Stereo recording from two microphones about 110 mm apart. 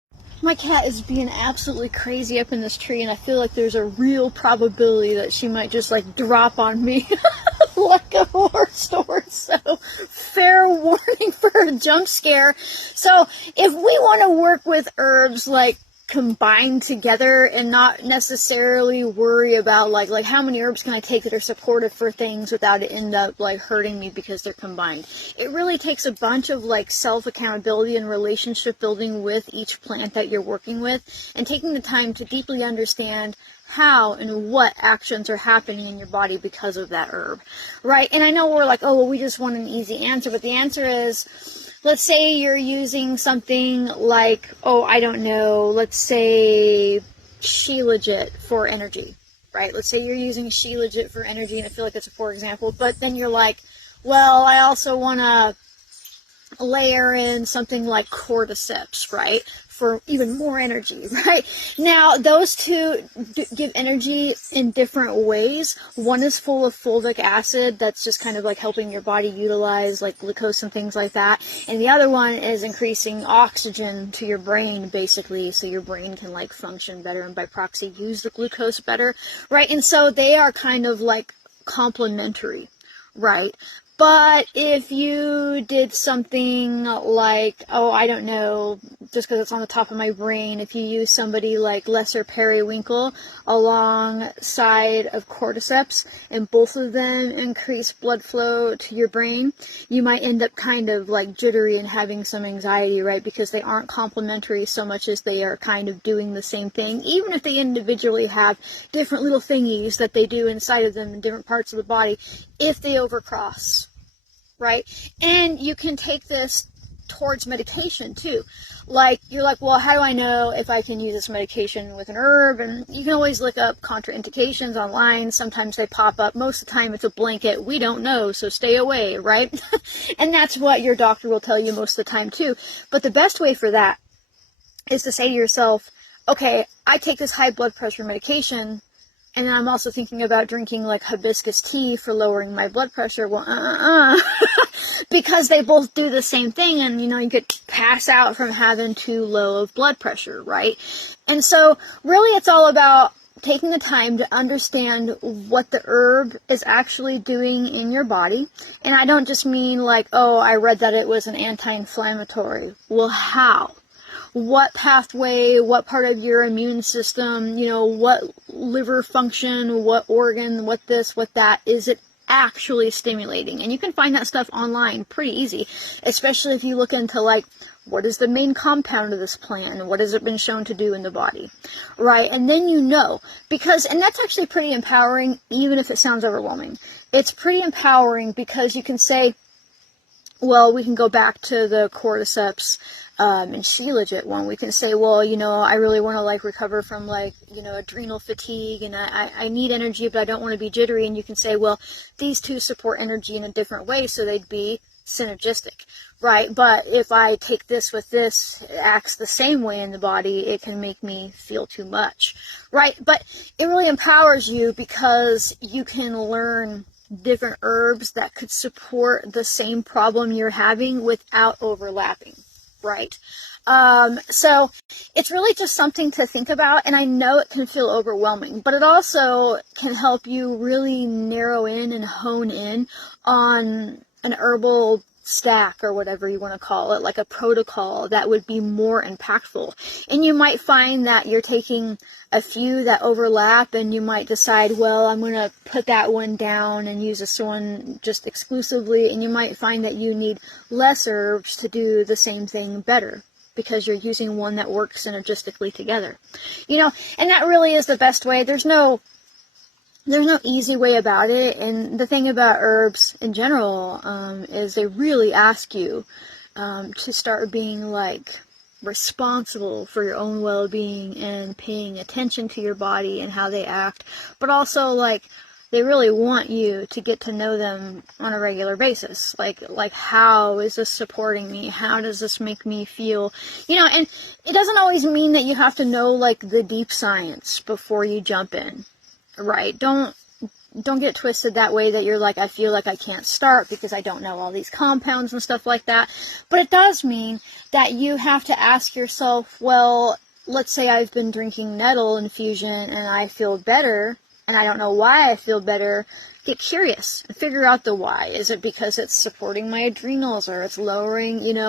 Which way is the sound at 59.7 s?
45° right (ahead or behind).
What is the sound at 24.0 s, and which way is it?
Speech, 25° right (ahead or behind).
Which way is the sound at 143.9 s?
25° right (ahead or behind).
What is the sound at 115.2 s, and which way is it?
Speech, 35° right (ahead or behind).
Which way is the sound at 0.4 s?
40° right (ahead or behind).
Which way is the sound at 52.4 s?
30° right (ahead or behind).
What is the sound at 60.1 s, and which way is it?
A woman's voice, 30° right (ahead or behind).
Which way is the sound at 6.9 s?
30° right (ahead or behind).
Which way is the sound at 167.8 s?
30° right (ahead or behind).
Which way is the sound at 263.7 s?
30° right (ahead or behind).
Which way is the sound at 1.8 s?
35° right (ahead or behind).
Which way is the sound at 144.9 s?
35° right (ahead or behind).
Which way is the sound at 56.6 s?
35° right (ahead or behind).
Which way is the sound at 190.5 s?
30° right (ahead or behind).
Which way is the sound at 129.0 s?
40° right (ahead or behind).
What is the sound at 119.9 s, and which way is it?
Speech, 35° right (ahead or behind).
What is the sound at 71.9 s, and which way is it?
Child singing, 35° right (ahead or behind).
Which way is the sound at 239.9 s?
30° right (ahead or behind).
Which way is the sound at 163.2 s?
25° right (ahead or behind).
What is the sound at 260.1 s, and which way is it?
Speech, 35° right (ahead or behind).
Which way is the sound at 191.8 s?
30° right (ahead or behind).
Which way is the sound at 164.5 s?
35° right (ahead or behind).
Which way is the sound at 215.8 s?
35° right (ahead or behind).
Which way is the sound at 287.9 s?
25° right (ahead or behind).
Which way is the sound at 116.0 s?
25° right (ahead or behind).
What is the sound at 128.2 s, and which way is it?
Speech, 25° right (ahead or behind).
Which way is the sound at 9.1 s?
30° right (ahead or behind).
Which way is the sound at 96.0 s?
25° right (ahead or behind).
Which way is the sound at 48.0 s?
35° right (ahead or behind).